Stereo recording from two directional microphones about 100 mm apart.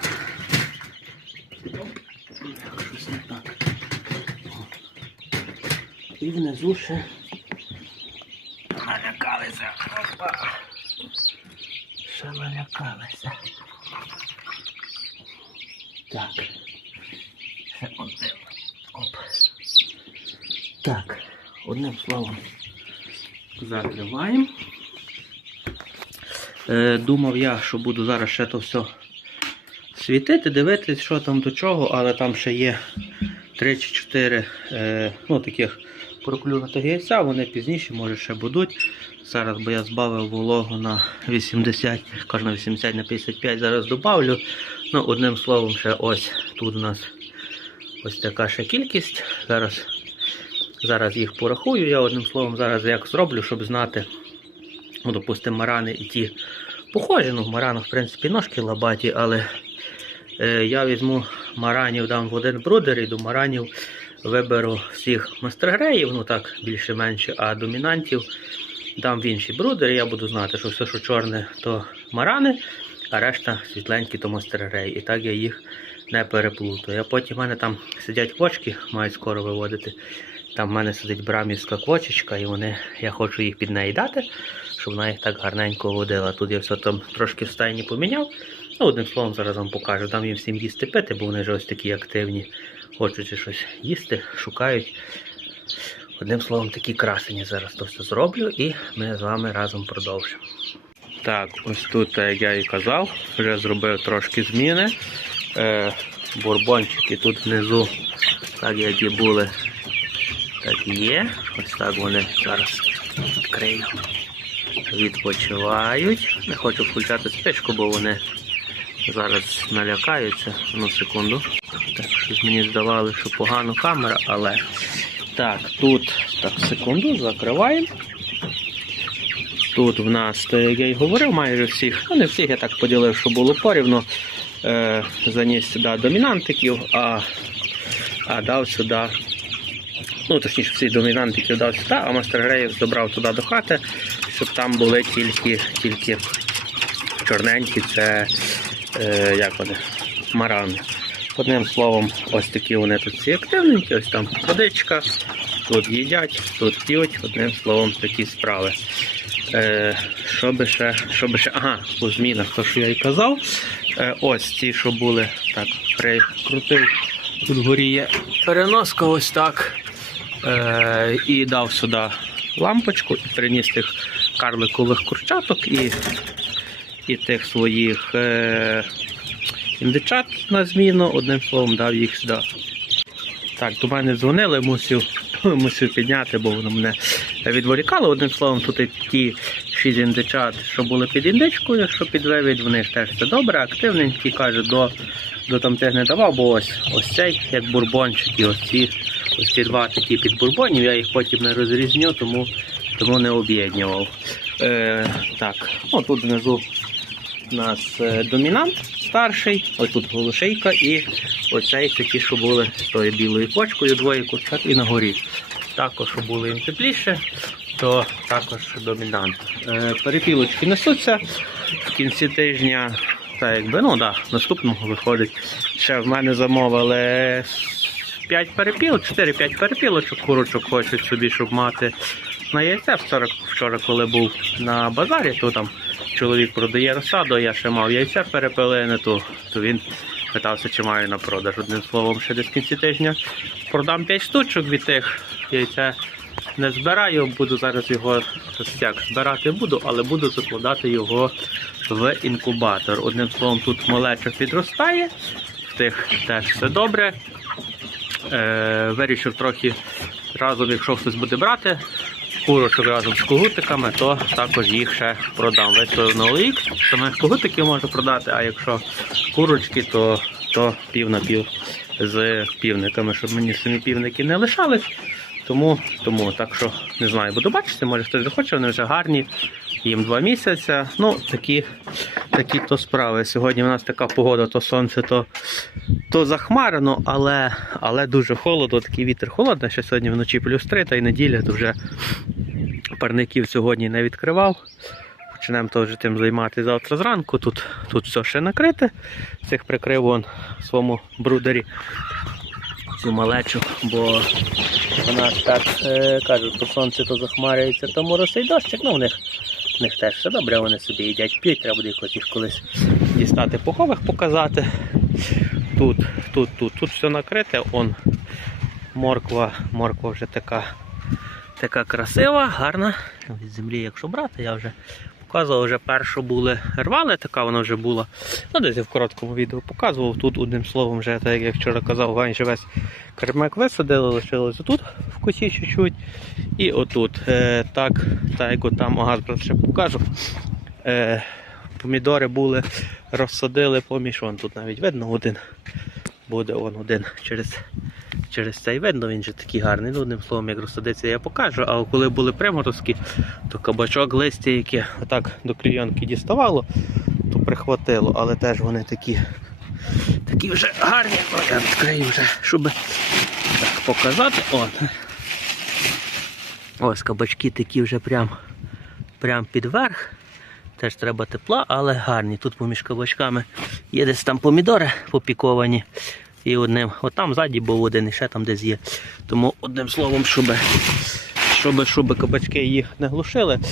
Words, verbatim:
Якось не так. І внизу ще налякалися. Опа. Ще налякалися. Так. Ще один. Оп. Так. Одним словом. Закриваємо. Е, думав я, що буду зараз ще то все світити, дивитись, що там до чого, але там ще є три чи чотири е, ну, таких проклюнутих яйця, вони пізніше, може, ще будуть. Зараз, бо я збавив вологу на вісімдесят, кажу на вісімдесят, на п'ятдесят п'ять, зараз добавлю. Ну, одним словом, ще ось тут у нас ось така ще кількість. Зараз, зараз їх порахую. Я одним словом зараз як зроблю, щоб знати, ну, допустимо, марани і ті похожі. Ну, в маранах, в принципі, ножки лабаті, але е, я візьму маранів, дам в один брудер і до маранів виберу всіх мастрагреїв, ну так, більше-менше, а домінантів дам в інші брудери. Я буду знати, що все, що чорне, то марани, а решта світленькі, то мастрагреї. І так я їх не переплутаю. А потім в мене там сидять квочки, мають скоро виводити. Там в мене сидить брамівська квочечка, і вони, я хочу їх під неї дати, щоб вона їх так гарненько водила. Тут я все там трошки в стайні поміняв. Ну, одним словом, зараз вам покажу. Дам їм всім їсти пити, бо вони вже ось такі активні. Хочуть щось їсти, шукають. Одним словом, такі красені. Зараз то все зроблю і ми з вами разом продовжимо. Так, ось тут, як я і казав, вже зробив трошки зміни. Е, бурбончики тут внизу, так як і були, так і є. Ось так вони зараз відкрию. Відпочивають. Не хочу включати спичку, бо вони зараз налякаються. Ну, секунду. Так, щось мені здавалося, що погано камера, але... Так, тут, так, секунду, закриваємо. Тут в нас, як я й говорив, майже всіх, ну не всіх, я так поділив, що було порівно. Е, заніс сюди домінантиків, а, а дав сюди, ну точніше всіх домінантиків дав сюди, а мастрагреїв забрав туди до хати, щоб там були тільки, тільки чорненькі, це, е, як вони, марани. Одним словом, ось такі вони тут всі активненькі, ось там водичка, тут їдять, тут п'ють, одним словом, такі справи. Е, що би ще, що би ще, ага, по змінах, то що я і казав, е, ось ті, що були, так, прикрутив, тут вгорі є переноска, ось так, е, і дав сюди лампочку, і приніс тих карликових курчаток, і, і тих своїх е, індичат на зміну, одним словом, дав їх сюди. Так, до мене дзвонили, мусив, мусив підняти, бо воно мене відволікало. Одним словом, тут і ті шість індичат, що були під індичкою, що під вивід, вони ж теж це добре, активненькі, каже, до, до тамтих не давав, бо ось, ось цей, як бурбончик, і ось ці, ось ці два такі під бурбонів, я їх потім не розрізню, тому, тому не об'єднував. Е, так, ну тут внизу у нас домінант старший, ось тут голошейка і оцей, це ті, що були з тою білою кочкою, двоє курчат і на горі. Також, що було їм тепліше, то також домінант. Перепілочки несуться в кінці тижня, так якби, ну так, да, наступного виходить. Ще в мене замовили п'ять перепілок, чотири-п'ять перепілочок, курочок хочуть собі, щоб мати на яйце. Вчора, вчора коли був на базарі, то там чоловік продає розсаду, я ще мав яйця перепелине, то, то він питався, чи маю на продаж. Одним словом, ще десь в кінці тижня продам п'ять штучок від тих. Яйця не збираю, буду зараз його як, збирати буду, але буду закладати його в інкубатор. Одним словом, тут малечок відростає, в тих теж все добре. Е, вирішив трохи разом, якщо хтось буде брати курочок разом з когутиками, то також їх ще продам. Весь на Олікс, самих когутиків можу продати, а якщо курочки, то, то пів на пів з півниками, щоб мені самі півники не лишались. Тому, тому, так що, не знаю, буду бачити, може хтось захоче, вони вже гарні, їм два місяці. Ну, такі, такі то справи. Сьогодні у нас така погода, то сонце, то, то захмарено, але, але дуже холодно, такий вітер холодний, ще сьогодні вночі плюс три, та й неділя, то вже парників сьогодні не відкривав. Почнемо теж тим займатися завтра зранку, тут, тут все ще накрите, цих прикрив вон в своєму брудері. Цю малечу, бо вона так е, кажуть, то сонце то захмарюється, то моросить дощик, ну в них, в них теж все добре, вони собі їдять, п'ють, треба буде якось їх колись дістати пухових, показати. Тут, тут, тут, тут все накрите, он морква, морква вже така, така красива, гарна, від землі якщо брати, я вже показував, вже першу були рвали, така вона вже була. Ну, десь я в короткому відео показував. Тут, одним словом, вже, так як я вчора казав, раніше весь кермек висадили, лишилося тут, в косі чуть-чуть. І отут. Е, так, так, як от там, ага, ще покажу. Е, помідори були, розсадили поміж, вон тут навіть видно один. Буде он один через, через цей видно, він же такий гарний. Ну, одним словом, як розсадиться, я покажу. А коли були приморозки, то кабачок, листя, яке отак до клійонки діставало, то прихватило. Але теж вони такі, такі вже гарні. Я відкрию вже, щоб так показати. От. Ось кабачки такі вже прям, прям під верх. Теж треба тепла, але гарні. Тут поміж кабачками є десь там помідори попіковані. І одним, от там ззаді був один, і ще там десь є. Тому одним словом, щоб, щоб, щоб кабачки їх не глушили.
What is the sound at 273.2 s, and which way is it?
Speech, 30° left (ahead or behind).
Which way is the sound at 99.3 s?
10° right (ahead or behind).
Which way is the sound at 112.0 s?
5° left (ahead or behind).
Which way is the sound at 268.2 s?
20° left (ahead or behind).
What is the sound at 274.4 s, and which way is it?
Speech, 40° left (ahead or behind).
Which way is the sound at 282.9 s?
35° left (ahead or behind).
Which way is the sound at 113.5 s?
20° left (ahead or behind).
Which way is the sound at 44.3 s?
10° left (ahead or behind).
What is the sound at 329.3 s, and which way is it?
Speech, 20° left (ahead or behind).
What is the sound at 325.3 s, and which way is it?
Speech, 15° left (ahead or behind).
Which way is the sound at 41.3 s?
Centre (ahead or behind).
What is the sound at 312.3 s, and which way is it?
Speech, centre (ahead or behind).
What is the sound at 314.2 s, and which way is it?
Speech, 15° left (ahead or behind).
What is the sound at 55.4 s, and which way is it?
A man's voice, 10° left (ahead or behind).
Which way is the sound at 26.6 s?
Centre (ahead or behind).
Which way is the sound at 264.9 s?
10° left (ahead or behind).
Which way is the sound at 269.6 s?
35° left (ahead or behind).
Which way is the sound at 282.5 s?
50° left (ahead or behind).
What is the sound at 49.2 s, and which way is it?
A man's voice, centre (ahead or behind).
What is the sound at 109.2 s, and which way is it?
Speech, 5° left (ahead or behind).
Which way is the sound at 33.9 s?
Centre (ahead or behind).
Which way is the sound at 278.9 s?
25° left (ahead or behind).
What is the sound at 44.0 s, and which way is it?
Speech, 30° left (ahead or behind).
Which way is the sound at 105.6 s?
15° left (ahead or behind).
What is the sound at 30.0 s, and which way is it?
Speech, centre (ahead or behind).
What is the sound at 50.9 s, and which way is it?
Speech, 35° left (ahead or behind).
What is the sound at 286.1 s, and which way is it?
Speech, 40° left (ahead or behind).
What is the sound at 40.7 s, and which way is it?
Speech, 15° right (ahead or behind).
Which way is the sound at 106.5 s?
5° right (ahead or behind).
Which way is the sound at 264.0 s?
Centre (ahead or behind).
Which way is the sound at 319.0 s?
5° left (ahead or behind).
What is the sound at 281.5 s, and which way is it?
Speech, 80° left.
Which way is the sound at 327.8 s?
45° left (ahead or behind).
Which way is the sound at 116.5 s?
Centre (ahead or behind).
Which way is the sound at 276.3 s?
35° left (ahead or behind).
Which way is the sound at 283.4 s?
15° left (ahead or behind).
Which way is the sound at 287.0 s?
35° left (ahead or behind).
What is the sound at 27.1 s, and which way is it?
Speech, 20° right (ahead or behind).